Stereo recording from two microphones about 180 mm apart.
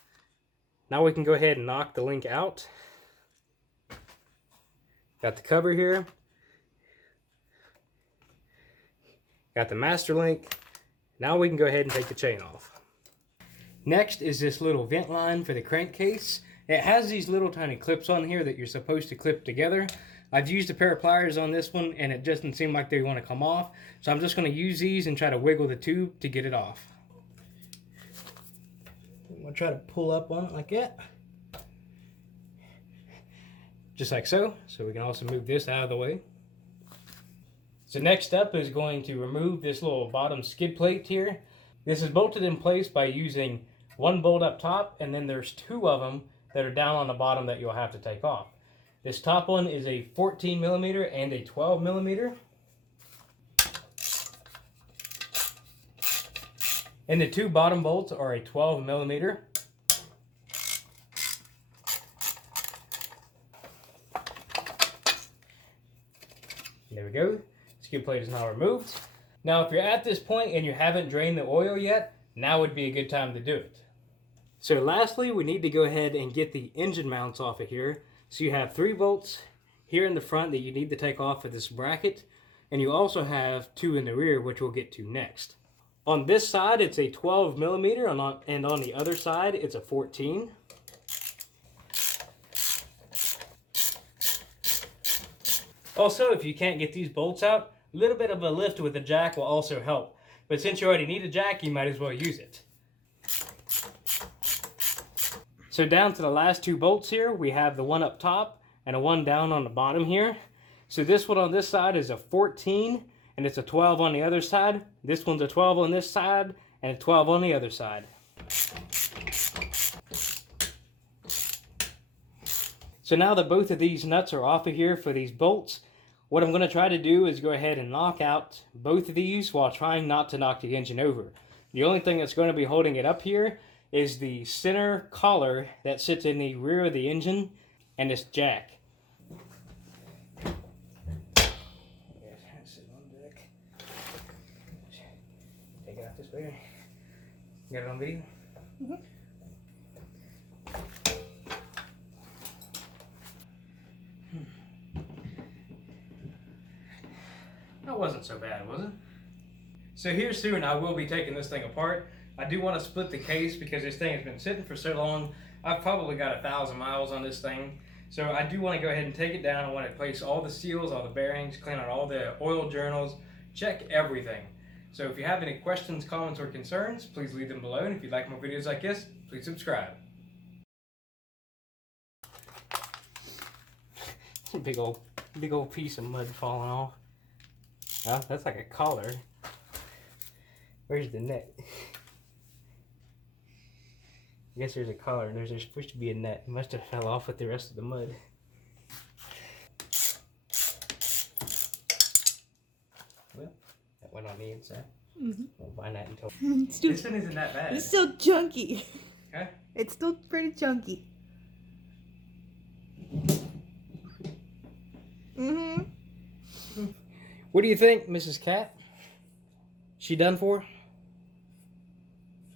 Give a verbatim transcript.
Now we can go ahead and knock the link out. Got the cover here. Got the master link. Now we can go ahead and take the chain off. Next is this little vent line for the crankcase. It has these little tiny clips on here that you're supposed to clip together. I've used a pair of pliers on this one and it doesn't seem like they want to come off. So I'm just going to use these and try to wiggle the tube to get it off. I'm going to try to pull up on it like that. Just like so. So we can also move this out of the way. So next step is going to remove this little bottom skid plate here. This is bolted in place by using one bolt up top, and then there's two of them that are down on the bottom that you'll have to take off. This top one is a fourteen millimeter and a twelve millimeter. And the two bottom bolts are a twelve millimeter. There we go. Skid plate is now removed. Now if you're at this point and you haven't drained the oil yet, now would be a good time to do it. So lastly, we need to go ahead and get the engine mounts off of here. So you have three bolts here in the front that you need to take off of this bracket, and you also have two in the rear, which we'll get to next. On this side it's a twelve millimeter, and on the other side it's a fourteen. Also, if you can't get these bolts out, a little bit of a lift with a jack will also help. But since you already need a jack, you might as well use it. So down to the last two bolts here, we have the one up top and a one down on the bottom here. So this one on this side is a fourteen and it's a twelve on the other side. This one's a twelve on this side and a twelve on the other side. So now that both of these nuts are off of here for these bolts, what I'm going to try to do is go ahead and knock out both of these while trying not to knock the engine over. The only thing that's going to be holding it up here is the center collar that sits in the rear of the engine and this jack. Take it out this way. Got it on video? Mm-hmm. That wasn't so bad, was it? So here soon I will be taking this thing apart. I do want to split the case because this thing has been sitting for so long. I've probably got a thousand miles on this thing. So I do want to go ahead and take it down. I want to place all the seals, all the bearings, clean out all the oil journals, check everything. So if you have any questions, comments, or concerns, please leave them below. And if you like more videos like this, please subscribe. Big old, big old piece of mud falling off. Oh, that's like a collar. Where's the net? I guess there's a collar and there's, there's supposed to be a net. It must have fell off with the rest of the mud. Well, that went on the inside. Mm-hmm. We'll find that until... Still, this one isn't that bad. It's still chunky. Okay? It's still pretty chunky. Mm-hmm. What do you think, Missus Cat? She done for?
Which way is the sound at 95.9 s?
Centre (ahead or behind).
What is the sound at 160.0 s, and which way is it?
Speech, 5° left (ahead or behind).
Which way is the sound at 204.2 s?
15° left (ahead or behind).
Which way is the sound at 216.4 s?
20° right (ahead or behind).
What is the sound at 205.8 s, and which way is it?
Speech, 5° left (ahead or behind).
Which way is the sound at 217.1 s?
45° right (ahead or behind).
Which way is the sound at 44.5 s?
20° left (ahead or behind).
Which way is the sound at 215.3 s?
20° right (ahead or behind).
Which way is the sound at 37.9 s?
35° left (ahead or behind).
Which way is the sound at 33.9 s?
45° left (ahead or behind).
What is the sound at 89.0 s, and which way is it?
Speech, 30° left (ahead or behind).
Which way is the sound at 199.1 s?
40° left (ahead or behind).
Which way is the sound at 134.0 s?
35° left (ahead or behind).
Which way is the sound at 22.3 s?
55° left (ahead or behind).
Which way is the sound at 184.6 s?
30° left (ahead or behind).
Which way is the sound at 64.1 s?
Centre (ahead or behind).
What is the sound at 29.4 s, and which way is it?
Speech, 45° left (ahead or behind).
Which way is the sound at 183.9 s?
25° left (ahead or behind).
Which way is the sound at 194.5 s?
30° left (ahead or behind).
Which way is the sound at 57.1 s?
25° left (ahead or behind).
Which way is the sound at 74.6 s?
25° left (ahead or behind).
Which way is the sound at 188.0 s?
30° left (ahead or behind).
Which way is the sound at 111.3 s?
30° left (ahead or behind).